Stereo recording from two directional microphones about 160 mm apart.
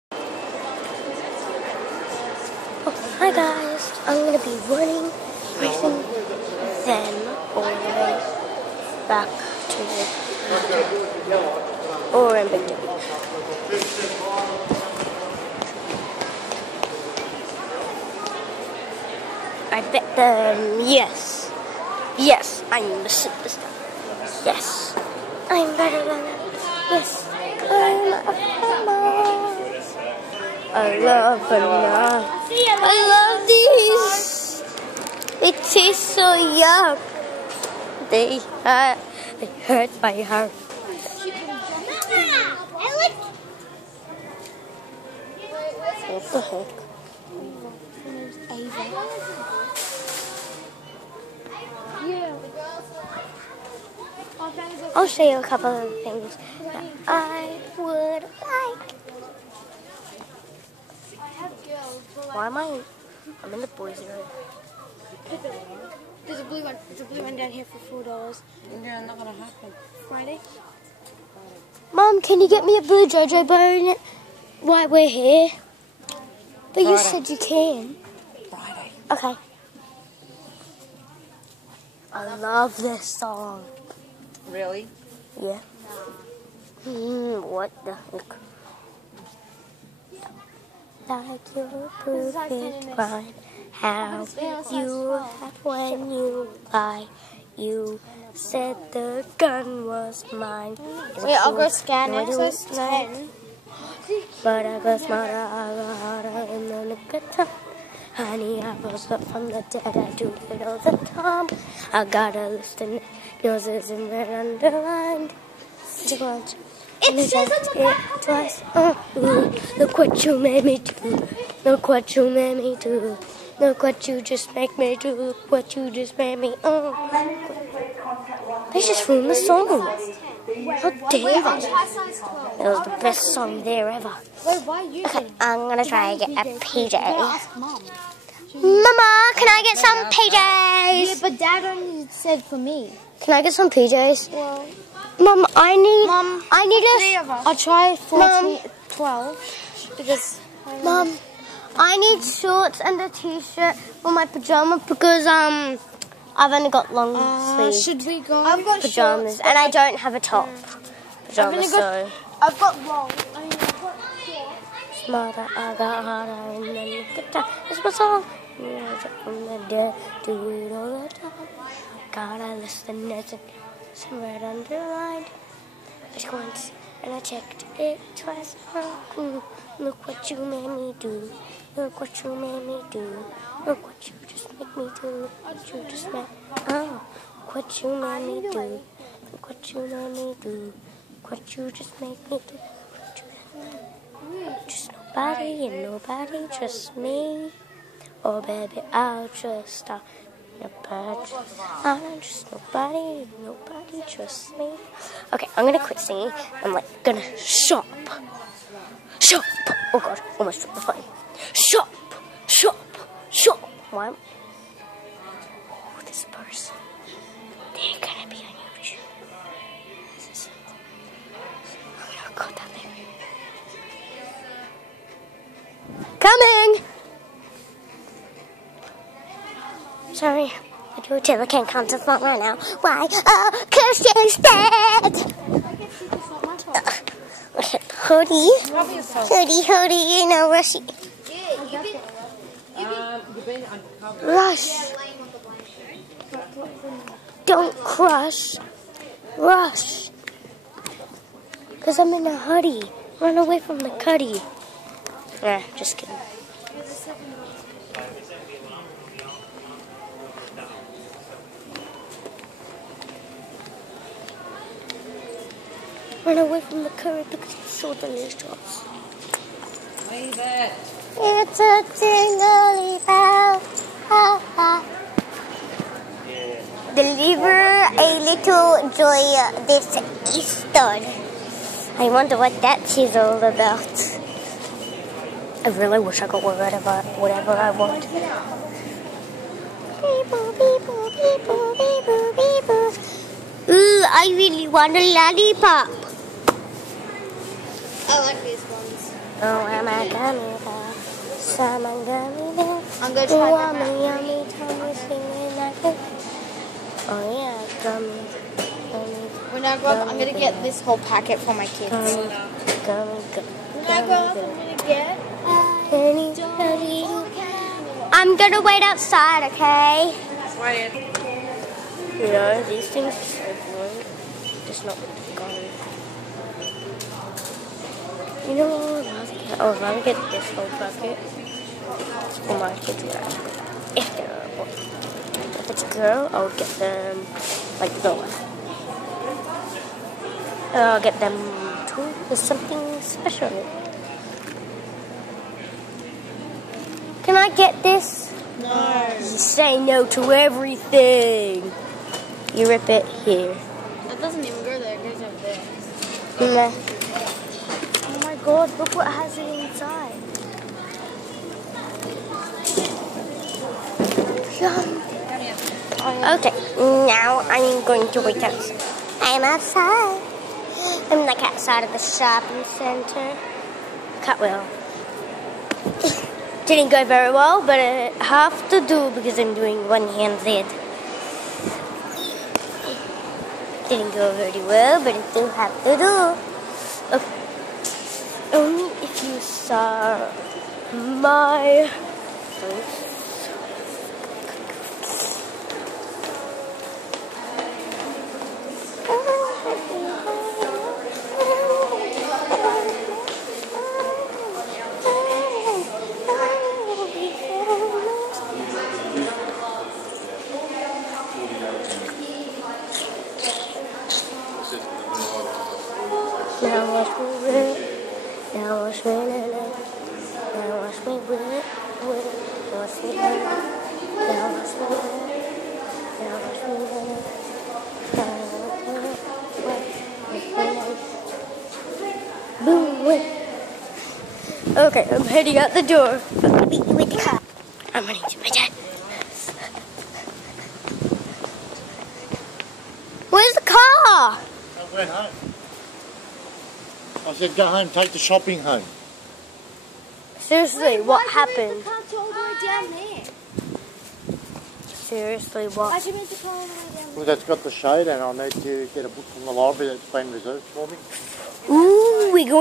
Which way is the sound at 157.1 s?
40° left (ahead or behind).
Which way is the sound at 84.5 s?
5° right (ahead or behind).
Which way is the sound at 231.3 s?
5° left (ahead or behind).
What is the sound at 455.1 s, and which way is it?
A woman's voice, 10° left (ahead or behind).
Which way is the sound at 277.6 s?
15° left (ahead or behind).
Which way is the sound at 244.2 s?
20° left (ahead or behind).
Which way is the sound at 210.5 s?
10° left (ahead or behind).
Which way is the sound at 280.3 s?
5° left (ahead or behind).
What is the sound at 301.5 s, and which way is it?
Music, 25° left (ahead or behind).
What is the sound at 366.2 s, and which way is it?
A woman's voice, 5° left (ahead or behind).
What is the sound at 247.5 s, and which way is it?
A woman's voice, 25° left (ahead or behind).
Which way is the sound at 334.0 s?
5° left (ahead or behind).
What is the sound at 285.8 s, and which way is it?
Speech, 10° left (ahead or behind).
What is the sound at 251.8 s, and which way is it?
Speech, 20° left (ahead or behind).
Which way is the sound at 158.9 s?
15° left (ahead or behind).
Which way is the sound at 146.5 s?
25° left (ahead or behind).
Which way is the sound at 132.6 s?
Centre (ahead or behind).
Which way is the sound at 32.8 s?
30° left (ahead or behind).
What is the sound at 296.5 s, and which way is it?
Chop, 5° right (ahead or behind).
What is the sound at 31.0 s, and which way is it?
Speech, 15° left (ahead or behind).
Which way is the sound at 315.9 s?
15° left (ahead or behind).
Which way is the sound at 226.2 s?
15° left (ahead or behind).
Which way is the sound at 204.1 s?
Centre (ahead or behind).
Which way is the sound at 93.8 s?
5° left (ahead or behind).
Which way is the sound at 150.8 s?
25° left (ahead or behind).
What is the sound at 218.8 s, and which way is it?
Music, 10° left (ahead or behind).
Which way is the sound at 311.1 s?
50° left (ahead or behind).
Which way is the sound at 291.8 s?
5° left (ahead or behind).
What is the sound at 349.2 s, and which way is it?
A woman's voice, 20° left (ahead or behind).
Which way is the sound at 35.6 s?
35° left (ahead or behind).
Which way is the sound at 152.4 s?
5° right (ahead or behind).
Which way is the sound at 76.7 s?
30° left (ahead or behind).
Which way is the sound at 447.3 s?
45° left (ahead or behind).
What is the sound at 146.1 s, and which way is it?
Speech, 5° left (ahead or behind).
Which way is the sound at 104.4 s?
10° left (ahead or behind).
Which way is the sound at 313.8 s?
35° left (ahead or behind).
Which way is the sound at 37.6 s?
Centre (ahead or behind).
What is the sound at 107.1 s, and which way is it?
A woman's voice, 10° left (ahead or behind).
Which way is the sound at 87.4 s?
10° left (ahead or behind).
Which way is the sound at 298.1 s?
55° left (ahead or behind).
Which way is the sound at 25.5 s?
5° right (ahead or behind).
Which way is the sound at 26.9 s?
15° left (ahead or behind).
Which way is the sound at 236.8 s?
5° left (ahead or behind).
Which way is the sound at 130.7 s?
15° left (ahead or behind).